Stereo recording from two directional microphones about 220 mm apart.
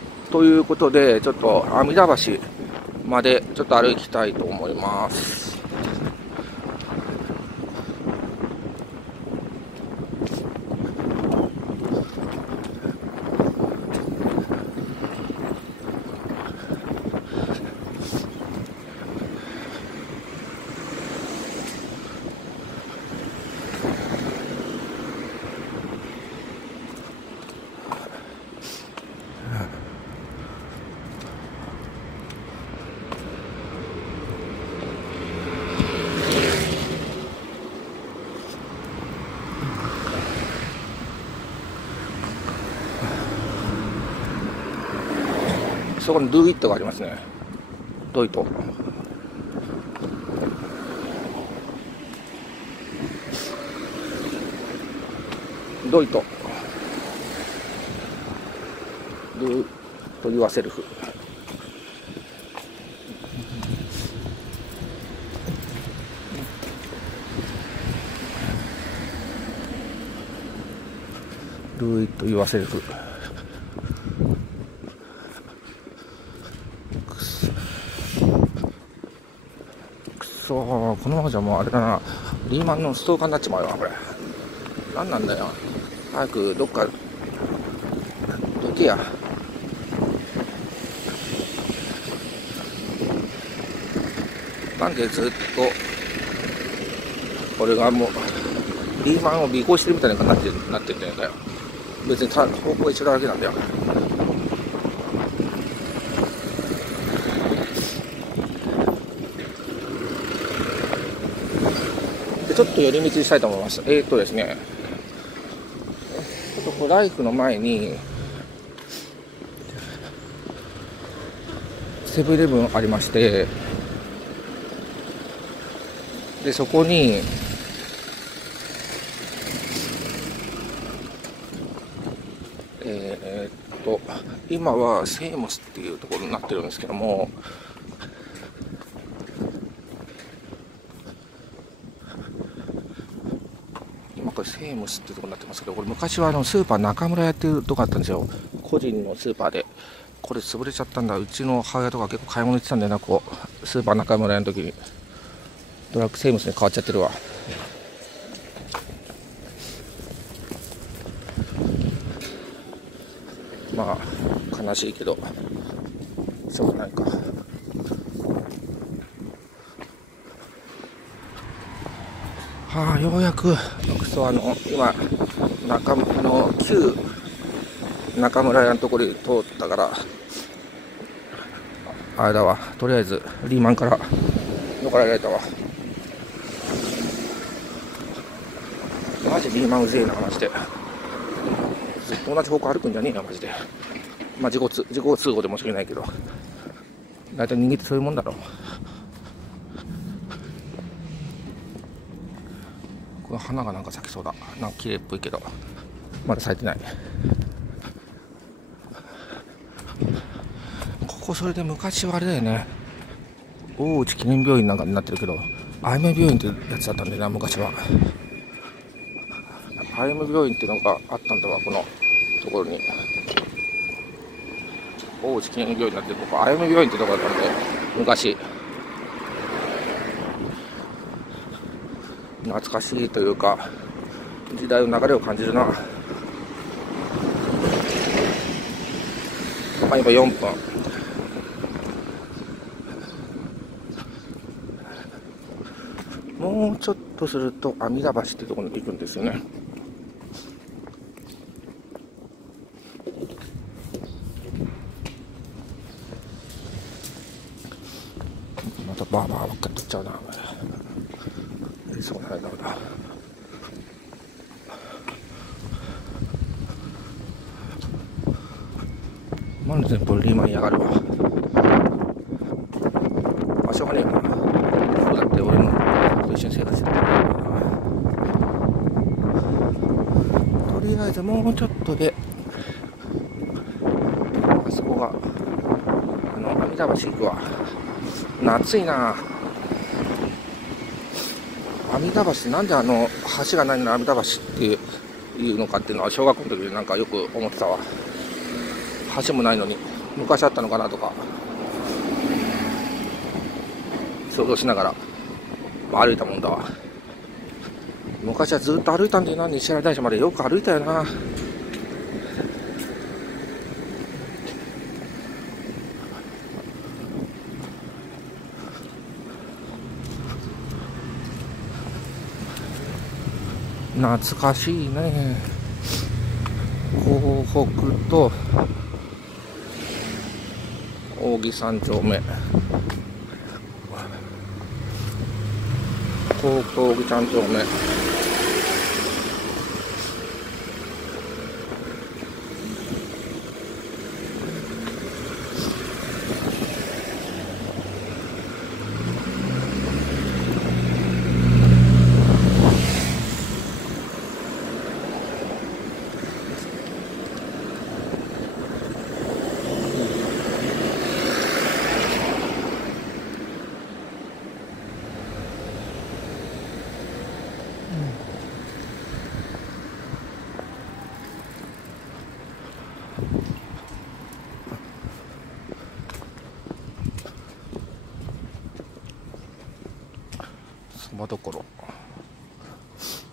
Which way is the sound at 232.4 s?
10° left (ahead or behind).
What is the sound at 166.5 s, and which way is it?
Speech, 15° left (ahead or behind).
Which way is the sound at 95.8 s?
50° right (ahead or behind).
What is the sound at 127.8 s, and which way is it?
Engine, 50° left (ahead or behind).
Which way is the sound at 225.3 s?
5° right (ahead or behind).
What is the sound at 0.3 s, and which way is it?
Speech, 10° left (ahead or behind).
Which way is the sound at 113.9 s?
5° left (ahead or behind).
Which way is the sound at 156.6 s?
20° right (ahead or behind).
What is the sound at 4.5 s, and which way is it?
Speech, 15° left (ahead or behind).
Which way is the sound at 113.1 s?
10° right (ahead or behind).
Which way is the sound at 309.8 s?
5° left (ahead or behind).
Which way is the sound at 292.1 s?
15° left (ahead or behind).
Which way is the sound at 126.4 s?
Centre (ahead or behind).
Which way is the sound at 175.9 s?
15° left (ahead or behind).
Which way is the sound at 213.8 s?
10° left (ahead or behind).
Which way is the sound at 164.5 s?
25° left (ahead or behind).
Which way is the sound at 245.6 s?
10° left (ahead or behind).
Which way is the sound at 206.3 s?
15° left (ahead or behind).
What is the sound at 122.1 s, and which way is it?
Speech, 15° left (ahead or behind).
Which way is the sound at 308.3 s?
15° left (ahead or behind).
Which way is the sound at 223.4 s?
35° left (ahead or behind).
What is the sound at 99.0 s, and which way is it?
Speech, 10° left (ahead or behind).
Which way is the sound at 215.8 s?
15° left (ahead or behind).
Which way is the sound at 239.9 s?
10° left (ahead or behind).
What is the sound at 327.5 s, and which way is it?
Speech, 20° left (ahead or behind).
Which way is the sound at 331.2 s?
20° left (ahead or behind).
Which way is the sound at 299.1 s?
5° left (ahead or behind).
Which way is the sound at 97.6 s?
10° left (ahead or behind).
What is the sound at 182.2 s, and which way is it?
Speech, 15° left (ahead or behind).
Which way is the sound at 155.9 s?
Centre (ahead or behind).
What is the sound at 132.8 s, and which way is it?
Boat, centre (ahead or behind).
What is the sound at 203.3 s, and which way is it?
Speech, centre (ahead or behind).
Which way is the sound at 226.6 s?
Centre (ahead or behind).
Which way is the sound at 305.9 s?
10° left (ahead or behind).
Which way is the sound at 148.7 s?
35° right (ahead or behind).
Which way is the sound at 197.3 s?
5° left (ahead or behind).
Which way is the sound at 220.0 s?
15° left (ahead or behind).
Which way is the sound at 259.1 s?
25° left (ahead or behind).